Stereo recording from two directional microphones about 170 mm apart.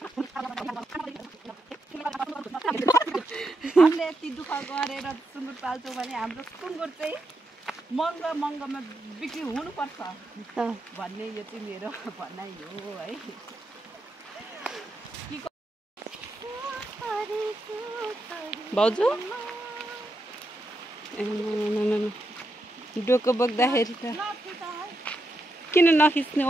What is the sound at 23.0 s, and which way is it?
Speech, 15° left (ahead or behind).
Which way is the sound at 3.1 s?
Centre (ahead or behind).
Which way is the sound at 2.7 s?
15° left (ahead or behind).